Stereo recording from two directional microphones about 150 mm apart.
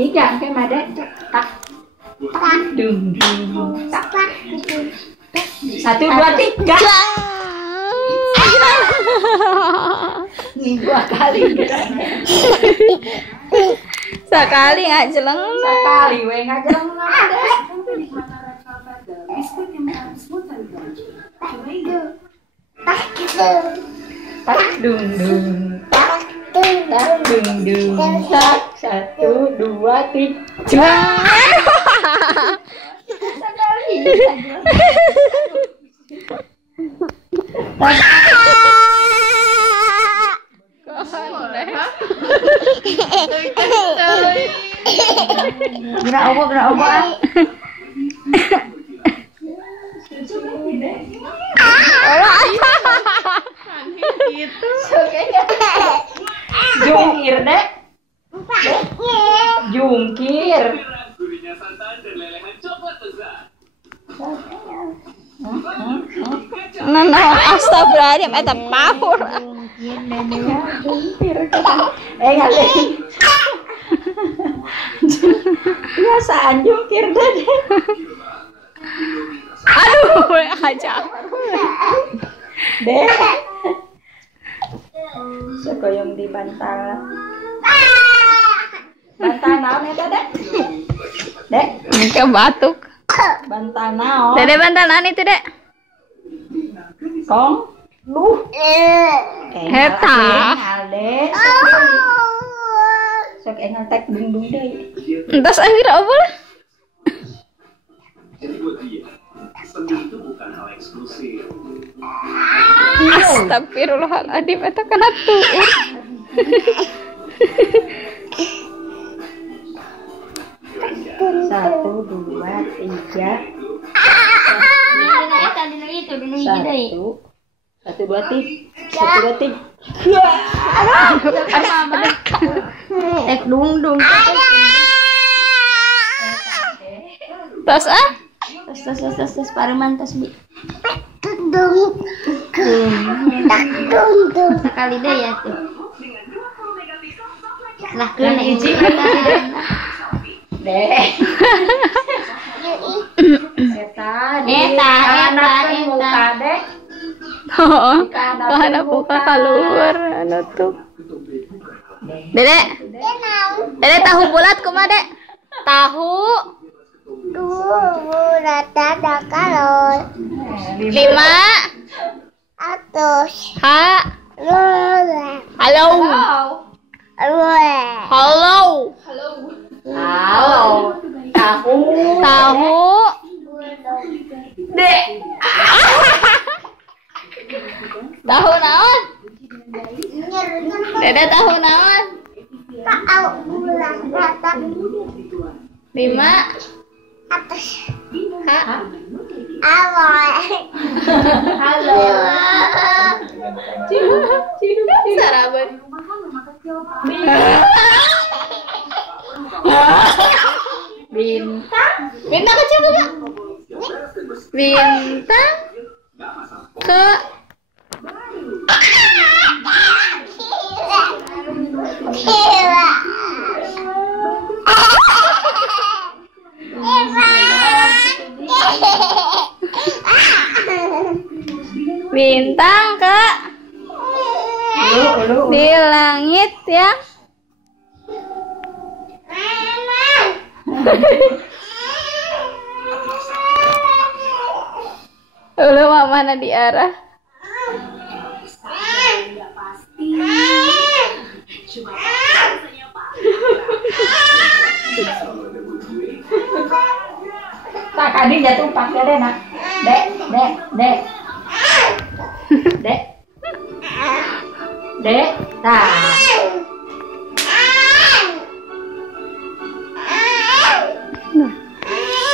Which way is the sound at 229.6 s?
30° right (ahead or behind).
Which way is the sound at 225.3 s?
10° right (ahead or behind).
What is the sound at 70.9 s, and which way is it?
A child's voice, 25° right (ahead or behind).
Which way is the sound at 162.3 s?
20° right (ahead or behind).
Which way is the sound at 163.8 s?
25° right (ahead or behind).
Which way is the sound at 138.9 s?
35° right (ahead or behind).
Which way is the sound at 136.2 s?
20° right (ahead or behind).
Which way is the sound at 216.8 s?
75° left (ahead or behind).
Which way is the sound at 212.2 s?
45° left (ahead or behind).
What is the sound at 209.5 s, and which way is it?
Chuckle, 45° left (ahead or behind).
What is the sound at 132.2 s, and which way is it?
Cough, centre (ahead or behind).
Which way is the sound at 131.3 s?
10° right (ahead or behind).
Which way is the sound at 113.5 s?
5° right (ahead or behind).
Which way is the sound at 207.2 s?
60° left (ahead or behind).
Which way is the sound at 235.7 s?
15° left (ahead or behind).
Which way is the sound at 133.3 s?
35° right (ahead or behind).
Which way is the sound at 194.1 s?
25° right (ahead or behind).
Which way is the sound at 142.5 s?
5° left (ahead or behind).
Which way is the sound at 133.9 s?
15° right (ahead or behind).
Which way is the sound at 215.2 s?
65° left (ahead or behind).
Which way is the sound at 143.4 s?
5° right (ahead or behind).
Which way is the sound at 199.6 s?
20° right (ahead or behind).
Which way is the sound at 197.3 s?
20° right (ahead or behind).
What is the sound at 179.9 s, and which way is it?
A woman's voice, 20° right (ahead or behind).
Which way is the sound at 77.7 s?
10° left (ahead or behind).